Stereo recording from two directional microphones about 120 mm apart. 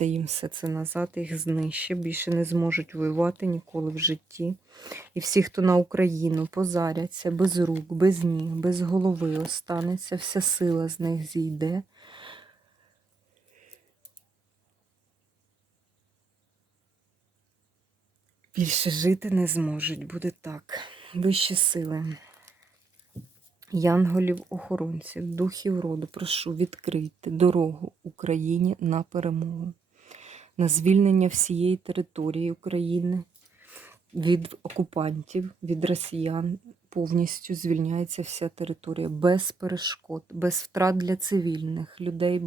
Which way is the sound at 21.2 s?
50° right (ahead or behind).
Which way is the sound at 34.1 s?
40° right (ahead or behind).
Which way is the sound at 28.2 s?
85° right.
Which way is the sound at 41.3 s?
40° right (ahead or behind).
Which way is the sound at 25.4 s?
35° right (ahead or behind).